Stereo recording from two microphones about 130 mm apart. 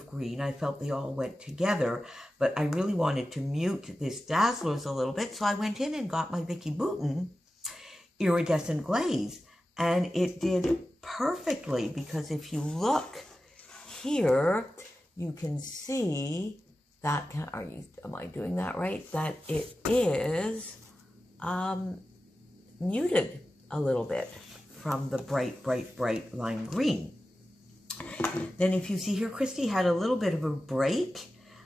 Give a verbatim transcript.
green. I felt they all went together, but I really wanted to mute this Dazzlers a little bit, so I went in and got my Vicki Boutin Iridescent Glaze, and it did perfectly, because if you look here, you can see that, are you, am I doing that right? That it is um, muted a little bit from the bright, bright, bright lime green. Then if you see here, Christy had a little bit of a break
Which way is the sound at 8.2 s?
5° right (ahead or behind).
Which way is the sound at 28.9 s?
5° right (ahead or behind).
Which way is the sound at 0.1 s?
Centre (ahead or behind).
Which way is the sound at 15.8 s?
25° left (ahead or behind).